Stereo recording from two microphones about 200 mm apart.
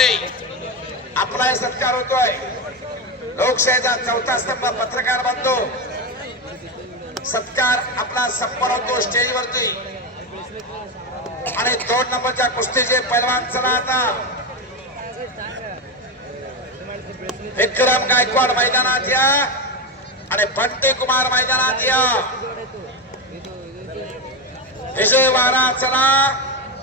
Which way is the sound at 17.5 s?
10° left (ahead or behind).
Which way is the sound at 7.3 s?
15° left (ahead or behind).